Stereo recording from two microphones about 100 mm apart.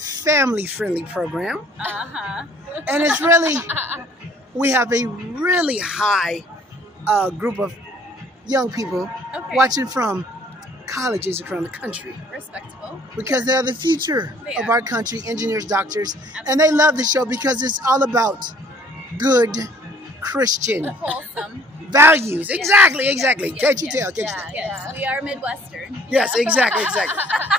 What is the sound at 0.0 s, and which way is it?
Speech, 35° right (ahead or behind).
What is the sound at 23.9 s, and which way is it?
Speech, 25° right (ahead or behind).